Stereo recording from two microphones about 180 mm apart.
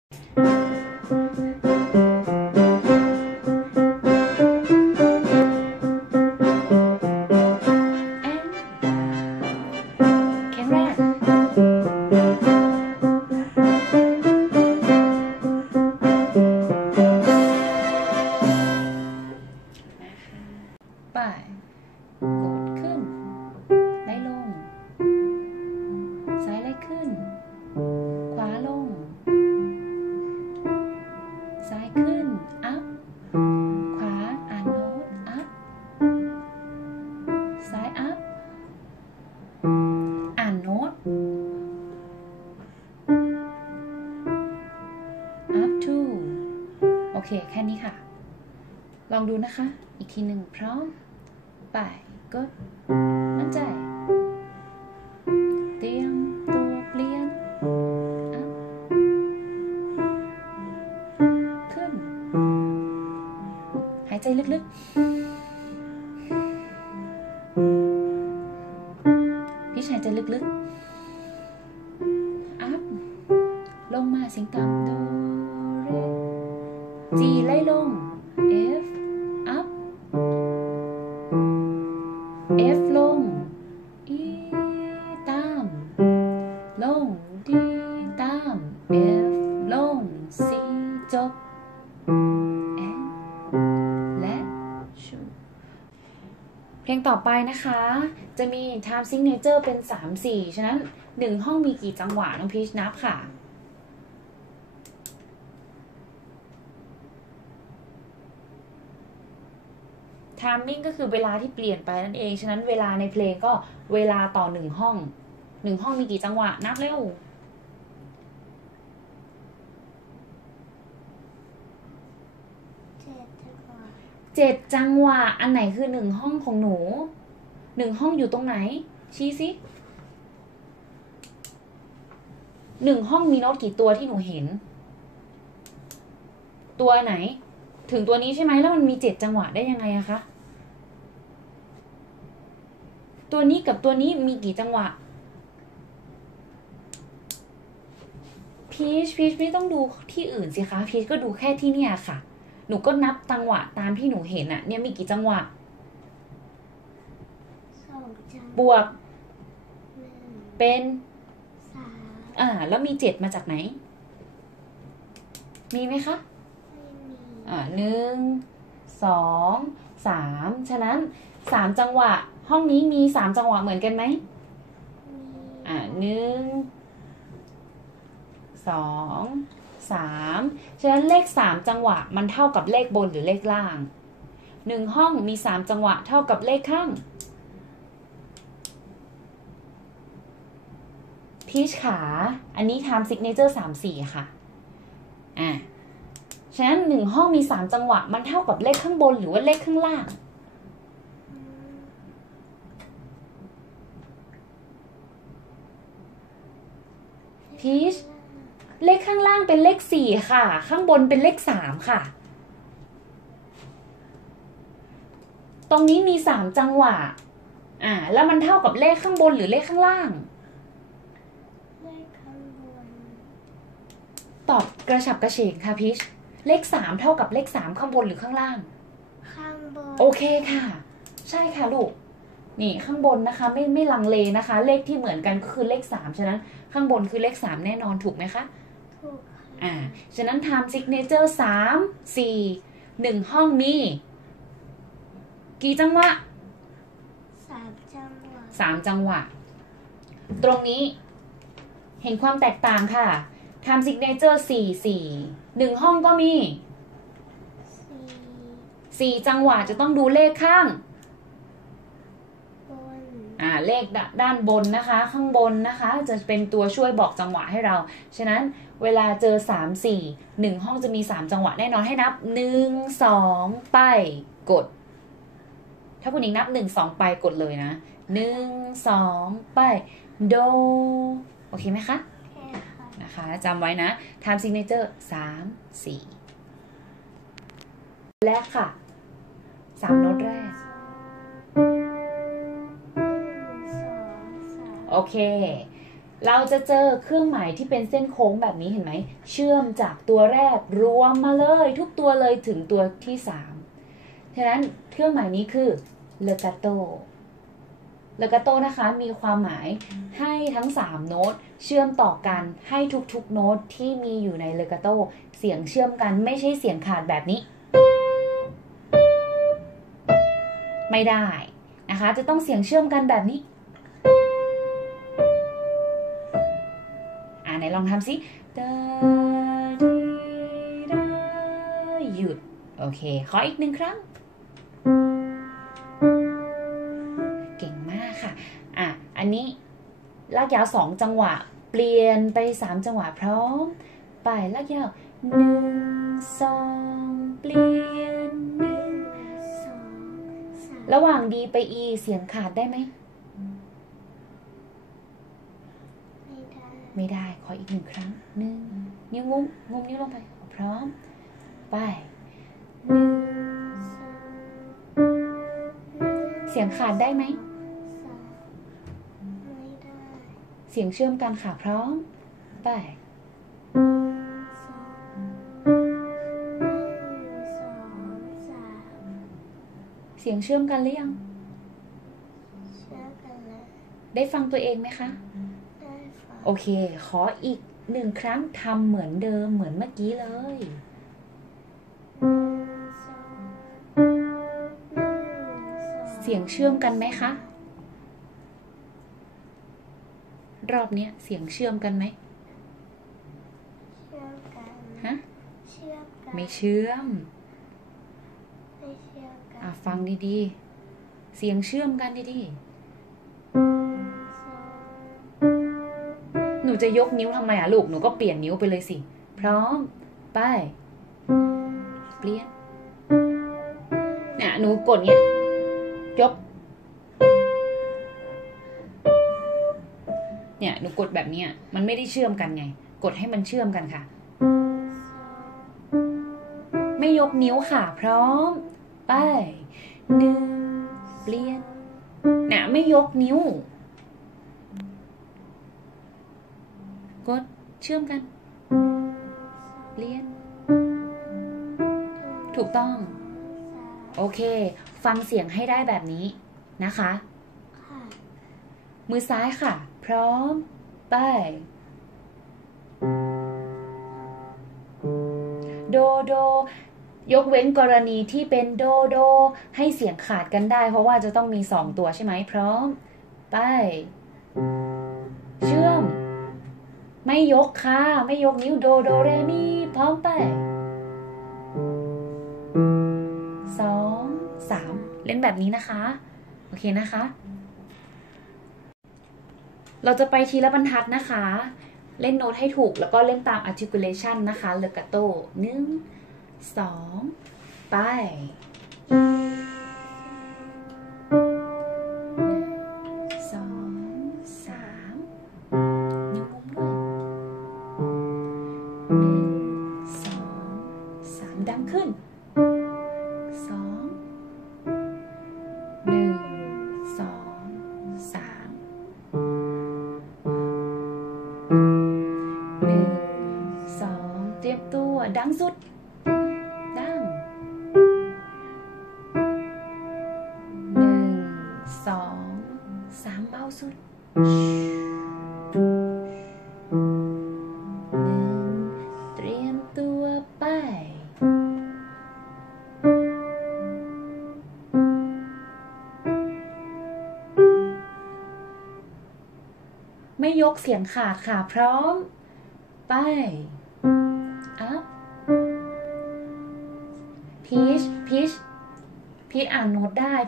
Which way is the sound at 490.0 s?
45° right (ahead or behind).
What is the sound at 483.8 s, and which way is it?
A woman's voice, 50° right (ahead or behind).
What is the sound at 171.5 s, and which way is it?
A woman's voice, 45° right (ahead or behind).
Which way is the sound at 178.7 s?
45° right (ahead or behind).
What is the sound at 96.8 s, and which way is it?
A woman's voice, 35° right (ahead or behind).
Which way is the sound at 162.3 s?
60° right (ahead or behind).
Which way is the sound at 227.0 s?
60° right (ahead or behind).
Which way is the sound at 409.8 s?
60° right (ahead or behind).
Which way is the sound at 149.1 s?
50° right (ahead or behind).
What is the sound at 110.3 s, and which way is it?
A woman's voice, 55° right (ahead or behind).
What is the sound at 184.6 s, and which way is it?
A woman's voice, 55° right (ahead or behind).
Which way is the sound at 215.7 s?
50° right (ahead or behind).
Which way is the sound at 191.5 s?
55° right (ahead or behind).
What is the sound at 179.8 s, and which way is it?
A woman's voice, 45° right (ahead or behind).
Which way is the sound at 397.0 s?
55° right (ahead or behind).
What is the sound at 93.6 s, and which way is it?
Music, 15° right (ahead or behind).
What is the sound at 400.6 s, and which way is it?
A woman's voice, 60° right (ahead or behind).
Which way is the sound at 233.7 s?
50° right (ahead or behind).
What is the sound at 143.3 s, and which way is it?
Speech, 55° right (ahead or behind).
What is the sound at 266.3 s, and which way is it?
A woman's voice, 55° right (ahead or behind).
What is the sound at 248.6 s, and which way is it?
A woman's voice, 60° right (ahead or behind).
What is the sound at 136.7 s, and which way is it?
A woman's voice, 55° right (ahead or behind).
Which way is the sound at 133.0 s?
50° right (ahead or behind).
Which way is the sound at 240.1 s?
60° right (ahead or behind).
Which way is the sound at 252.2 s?
60° right (ahead or behind).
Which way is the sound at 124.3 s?
55° right (ahead or behind).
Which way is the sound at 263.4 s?
60° right (ahead or behind).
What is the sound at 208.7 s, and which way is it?
A woman's voice, 50° right (ahead or behind).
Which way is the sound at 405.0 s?
60° right (ahead or behind).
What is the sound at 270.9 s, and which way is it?
A woman's voice, 55° right (ahead or behind).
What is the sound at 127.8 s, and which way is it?
A woman's voice, 55° right (ahead or behind).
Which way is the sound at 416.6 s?
55° right (ahead or behind).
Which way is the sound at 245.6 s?
60° right (ahead or behind).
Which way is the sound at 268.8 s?
45° right (ahead or behind).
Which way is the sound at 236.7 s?
55° right (ahead or behind).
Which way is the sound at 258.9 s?
55° right (ahead or behind).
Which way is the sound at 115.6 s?
55° right (ahead or behind).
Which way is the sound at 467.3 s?
50° right (ahead or behind).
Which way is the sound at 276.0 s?
55° right (ahead or behind).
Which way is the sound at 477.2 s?
50° right (ahead or behind).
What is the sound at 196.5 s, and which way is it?
A woman's voice, 45° right (ahead or behind).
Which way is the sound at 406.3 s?
60° right (ahead or behind).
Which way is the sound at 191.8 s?
50° right (ahead or behind).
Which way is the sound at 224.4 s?
60° right (ahead or behind).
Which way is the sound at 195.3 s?
50° right (ahead or behind).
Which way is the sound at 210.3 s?
50° right (ahead or behind).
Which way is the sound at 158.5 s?
55° right (ahead or behind).